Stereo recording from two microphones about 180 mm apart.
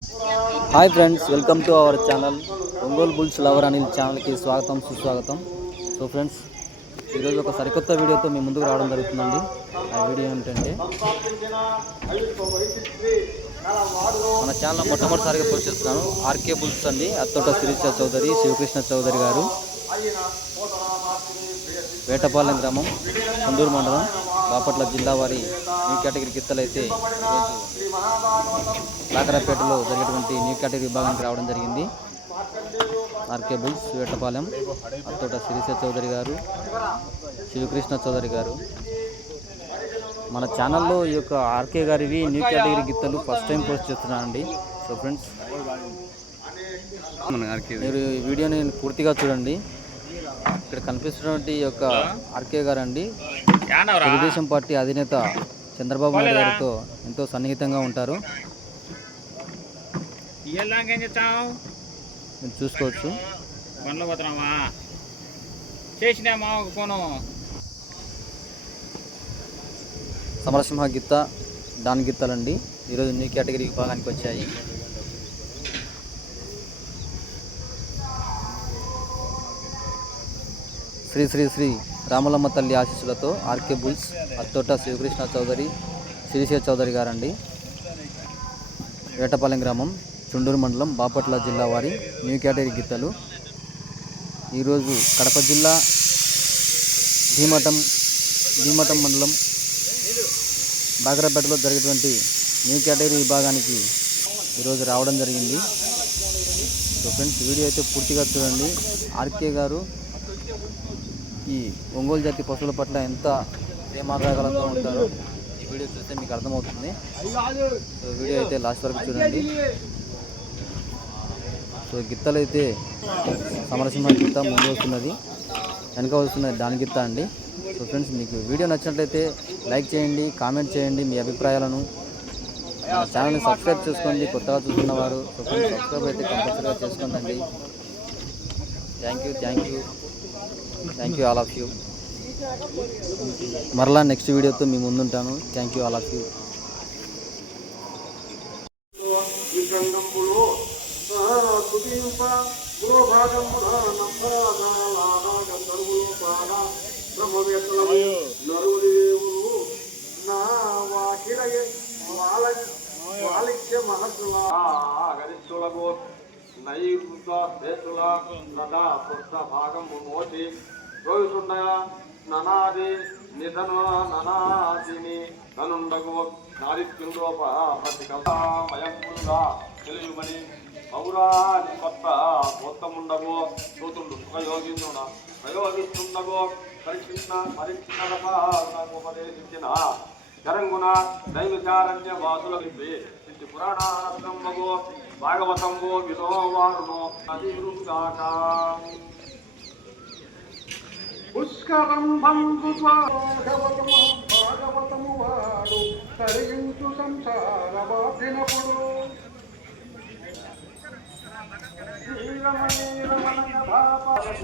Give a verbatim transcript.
Hi friends, welcome to our channel Ongole bulls lover Anil ఛానల్కి స్వాగతం సుస్వాగతం. సో ఫ్రెండ్స్, ఈరోజు ఒక సరికొత్త వీడియోతో మీ ముందుకు రావడం జరుగుతుందండి. ఆ వీడియో ఏమిటంటే, మన ఛానల్ మొట్టమొదటిసారిగా పోస్ట్ చేస్తున్నాను. ఆర్కే బుల్స్ అండి, అత్తోట శిరీష చౌదరి, శివకృష్ణ చౌదరి గారు, వేటపాలెం గ్రామం, కొండూరు మండలం, బాపట్ల జిల్లా వారి న్యూ కేటగిరీ గిత్తలైతే ఈరోజు లాకరాపేటలో జరిగేటువంటి న్యూ కేటగిరీ విభాగానికి రావడం జరిగింది. ఆర్కే బుల్స్, వేటపాలెం, అత్తోట శిరీష చౌదరి గారు, శివకృష్ణ చౌదరి గారు. మన ఛానల్లో ఈ యొక్క ఆర్కే గారివి న్యూ కేటగిరీ గిత్తలు ఫస్ట్ టైం పోస్ట్ చేస్తున్నానండి. సో ఫ్రెండ్స్, మీరు ఈ వీడియోని పూర్తిగా చూడండి. ఇక్కడ కనిపిస్తున్నటువంటి ఈ యొక్క ఆర్కే గారు అండి, తెలుగుదేశం పార్టీ అధినేత చంద్రబాబు నాయుడు గారితో ఎంతో సన్నిహితంగా ఉంటారు. మీరు చూసుకోవచ్చు. సమరసింహ గిత్త, డాన్ గిత్తలండి ఈరోజు న్యూ కేటగిరీ విభాగానికి వచ్చాయి. శ్రీ శ్రీ శ్రీ రామలమ్మ తల్లి ఆశీస్సులతో ఆర్కే బుల్స్, అత్తోట శివకృష్ణ చౌదరి, శిరీష చౌదరి గారండి, వేటపాలెం గ్రామం, చుండూరు మండలం, బాపట్ల జిల్లా వారి న్యూ కేటగిరీ గిత్తలు ఈరోజు కడప జిల్లా భీమటం భీమటం మండలం బాగరాపేటలో జరిగేటువంటి న్యూ కేటగిరీ విభాగానికి ఈరోజు రావడం జరిగింది. సో ఫ్రెండ్స్, వీడియో అయితే పూర్తిగా చూడండి. ఆర్కే గారు ఈ ఒంగోలు జాతి పశువుల పట్ల ఎంత ప్రేమాగాలతో ఉంటారో ఈ వీడియో చూస్తే మీకు అర్థమవుతుంది. సో వీడియో అయితే లాస్ట్ వరకు చూడండి. సో గిత్తలు అయితే సమరసింహ గిత్త ముందు వస్తున్నది, వెనక వస్తున్నది డాన్ గిత్త అండి. సో ఫ్రెండ్స్, మీకు వీడియో నచ్చినట్లయితే లైక్ చేయండి, కామెంట్ చేయండి మీ అభిప్రాయాలను. మన ఛానల్ని సబ్స్క్రైబ్ చేసుకోండి కొత్తగా చూస్తున్నవారు. సో ఫ్రెండ్స్, సబ్స్క్రైబ్ అయితే కంపల్సరీగా చేసుకోండి. Thank you thank you thank you all of you. మరలా నెక్స్ట్ వీడియోతో మీ ముందుంటాను. Thank you all of you. ననాది నిధన ననాదిని తనుండగు నాదిత్యుండోపమయంగా తెలుగుమని పౌరాని కొత్త మొత్తముండగు సూతుడు సుఖయోగించున ప్రయోగిస్తుండగు పరీక్షించిన పరీక్షించిన జరంగున దైవికారణ్య వాసుల విప్పి ఇంటి పురాణానందము భాగవతంబు వినోవారును అధివృగాక పుష్కరం భాగవతము భాగవతము వాడు తరిగించు సంసార బాధినప్పుడు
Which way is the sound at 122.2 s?
10° left (ahead or behind).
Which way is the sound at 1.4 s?
10° left (ahead or behind).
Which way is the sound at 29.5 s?
20° right (ahead or behind).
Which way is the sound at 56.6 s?
5° left (ahead or behind).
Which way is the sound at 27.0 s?
25° right (ahead or behind).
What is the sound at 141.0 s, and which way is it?
Speech, 10° left (ahead or behind).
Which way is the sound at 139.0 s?
10° left (ahead or behind).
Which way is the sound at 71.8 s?
15° left (ahead or behind).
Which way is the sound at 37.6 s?
5° left (ahead or behind).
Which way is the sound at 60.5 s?
70° left (ahead or behind).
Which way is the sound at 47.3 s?
5° left (ahead or behind).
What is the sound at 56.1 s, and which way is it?
Speech, 50° left (ahead or behind).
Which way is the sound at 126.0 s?
15° left (ahead or behind).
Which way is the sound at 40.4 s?
15° left (ahead or behind).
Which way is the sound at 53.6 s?
50° left (ahead or behind).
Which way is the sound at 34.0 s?
5° left (ahead or behind).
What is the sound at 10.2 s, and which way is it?
Speech, 20° left (ahead or behind).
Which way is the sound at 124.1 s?
55° left (ahead or behind).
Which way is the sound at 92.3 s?
15° left (ahead or behind).